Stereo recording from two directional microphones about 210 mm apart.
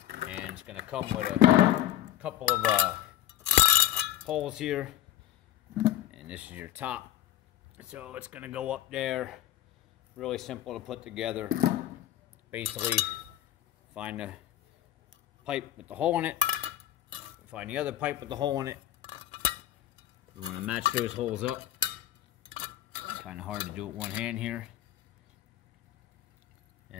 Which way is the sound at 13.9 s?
5° right (ahead or behind).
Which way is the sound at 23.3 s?
5° right (ahead or behind).